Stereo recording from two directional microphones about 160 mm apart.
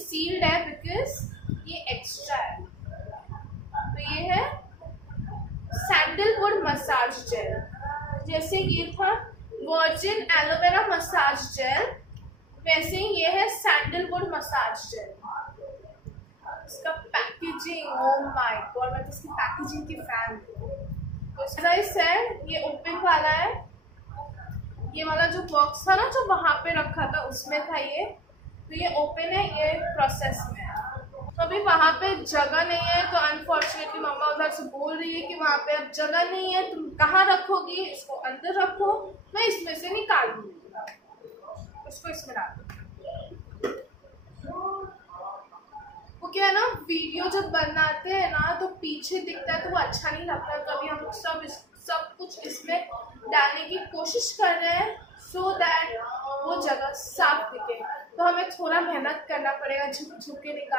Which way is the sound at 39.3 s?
15° left (ahead or behind).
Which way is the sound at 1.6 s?
10° left (ahead or behind).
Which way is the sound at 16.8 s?
5° left (ahead or behind).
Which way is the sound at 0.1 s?
10° left (ahead or behind).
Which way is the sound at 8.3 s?
15° left (ahead or behind).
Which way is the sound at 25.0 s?
10° left (ahead or behind).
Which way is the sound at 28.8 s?
15° left (ahead or behind).